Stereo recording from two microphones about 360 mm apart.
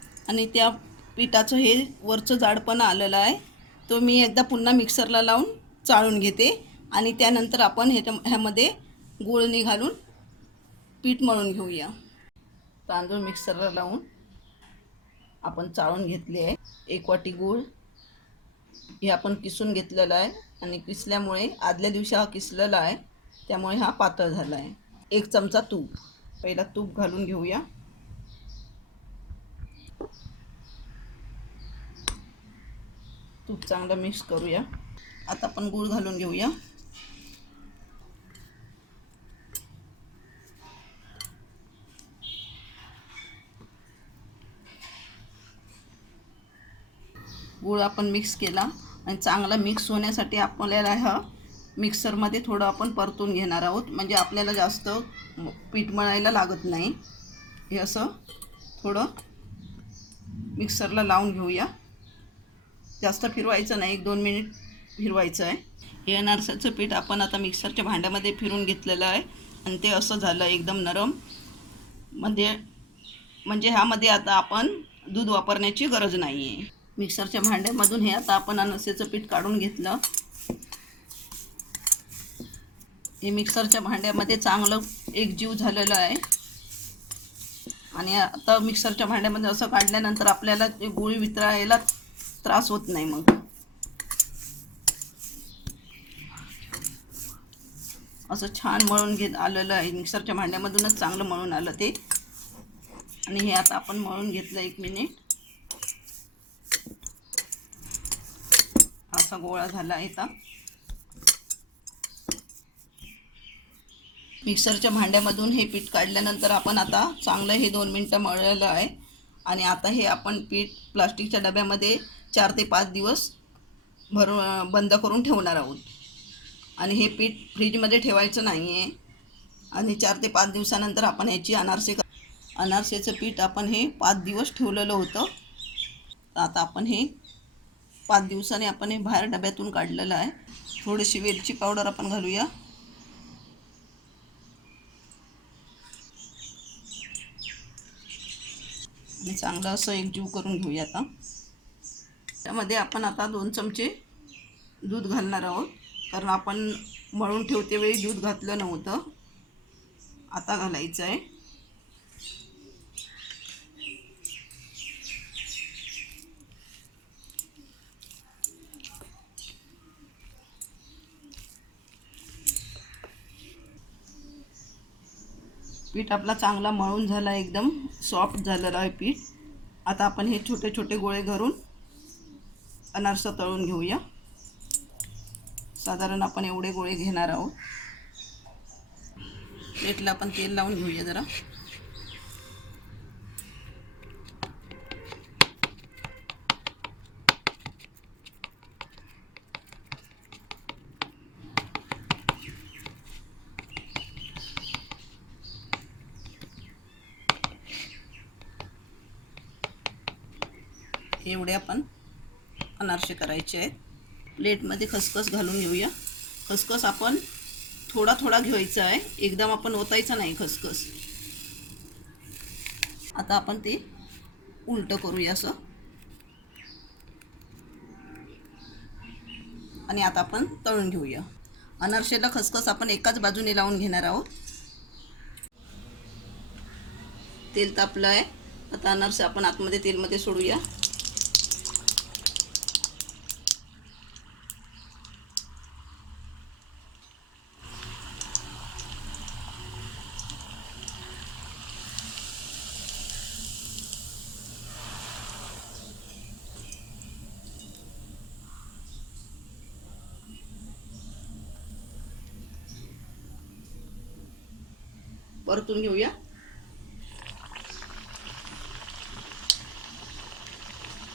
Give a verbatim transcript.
आणि त्या पिठाचं हे वरचं जाडपणा आलेलं आहे तो मी एकदा पुन्हा मिक्सरला लावून चाळून घेते आणि त्यानंतर आपण ह्याच्या ह्यामध्ये गुळणी घालून पीठ मळून घेऊया. तांदूळ मिक्सरला लावून आपण चाळून घेतले आहे. एक वाटी गूळ हे आपण किसून घेतलेला आहे आणि किसल्यामुळे आदल्या दिवशी हा किसलेला आहे त्यामुळे हा पातळ झाला आहे. एक चमचा तूप, पहिला तूप घालून घेऊया. तूप चांगलं मिक्स करूया. आता आपण गूळ घालून घेऊया. गूळ आपण मिक्स केला आणि चांगला मिक्स होण्यासाठी आपल्याला हा मिक्सरमध्ये थोडं आपण परतून घेणार आहोत म्हणजे आपल्याला जास्त पीठ मळायला लागत नाही. हे असं थोडं मिक्सरला लावून घेऊया. जास्त फिरवायचं नाही, एक दोन मिनिट फिरवायचं आहे. हे अनारसाचं पीठ आपण आता मिक्सरच्या भांड्यामध्ये फिरून घेतलेलं आहे आणि ते असं झालं एकदम नरम मध्ये म्हणजे ह्यामध्ये आता आपण दूध वापरण्याची गरज नाही आहे. मिक्सरच्या भांड्यामधून हे आता आपण अनारसाचं पीठ काढून घेतलं. हे मिक्सरच्या भांड्यामध्ये चांगलं एकजीव झालेलं आहे आणि आता मिक्सरच्या भांड्यामध्ये असं काढल्यानंतर आपल्याला ते गुळ वितळायला त्रास होत नाही. मग असं छान मळून घेत आलेलं आहे. मिक्सरच्या भांड्यामधूनच चांगलं मळून आलं ते आणि हे आता आपण मळून घेतलं. एक मिनिट असा गोळा झाला आहे. आता मिक्सरच्या भांड्यामधून हे पीठ काढल्यानंतर आपण आता चांगलं हे दोन मिनटं मळलेलं आहे आणि आता हे आपण पीठ प्लास्टिकच्या डब्यामध्ये चार ते पाच दिवस भरून बंद करून ठेवणार आहोत. आणि हे पीठ फ्रीजमध्ये ठेवायचं नाही आहे आणि चार ते पाच दिवसानंतर आपण ह्याची अनारसे अनारसेचं पीठ आपण हे पाच दिवस ठेवलेलं होतं. आता आपण हे पाच दिवसांनी आपण हे बाहेर डब्यातून काढलेलं आहे. थोडीशी वेलची पावडर आपण घालूया. आणि चांगलं असं एकजीव करून घेऊया. आता त्यामध्ये आपण आता दोन चमचे दूध घालणार आहोत कारण आपण मळून ठेवते वेळी दूध घातलं नव्हतं. आता घालायचं आहे. पीठ आपला चांगला मळून झाला, एकदम सॉफ्ट झालेलं आहे पीठ. आता आपण हे छोटे छोटे गोळे करून अनारसा तळून घेऊया. साधारण आपण एवढे गोळे घेणार आहोत. प्लेटला आपण तेल लावून घेऊया जरा. एवढे आपण अनारसे करायचे आहेत. प्लेटमध्ये खसखस घालून घेऊया. खसखस आपण थोडा थोडा घ्यायचा आहे, एकदम आपण ओतायचा नाही खसखस. आता आपण ते उलटं करूया असं आणि आता आपण तळून घेऊया. अनारसेला खसखस आपण एकाच बाजूने लावून घेणार आहोत. तेल तापलं आहे. आता अनारसे आपण आतमध्ये तेलमध्ये सोडूया. परतून घेऊया.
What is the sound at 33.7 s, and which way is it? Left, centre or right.
Speech, centre.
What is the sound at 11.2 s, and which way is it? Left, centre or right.
Speech, centre.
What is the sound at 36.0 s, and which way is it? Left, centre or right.
Speech, left.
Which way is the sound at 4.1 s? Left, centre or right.
Left.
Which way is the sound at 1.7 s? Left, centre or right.
Centre.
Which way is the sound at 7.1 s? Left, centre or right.
Left.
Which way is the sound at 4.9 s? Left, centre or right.
Left.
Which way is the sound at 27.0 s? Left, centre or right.
Left.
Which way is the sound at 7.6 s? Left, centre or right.
Centre.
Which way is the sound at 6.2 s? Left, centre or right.
Left.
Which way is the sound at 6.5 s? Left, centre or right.
Centre.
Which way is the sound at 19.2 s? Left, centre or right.
Centre.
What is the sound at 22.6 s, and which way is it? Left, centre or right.
A woman's voice, centre.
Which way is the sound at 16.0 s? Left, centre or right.
Left.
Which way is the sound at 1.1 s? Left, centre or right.
Left.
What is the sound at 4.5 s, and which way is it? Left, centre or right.
Speech, centre.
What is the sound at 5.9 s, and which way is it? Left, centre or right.
Speech, centre.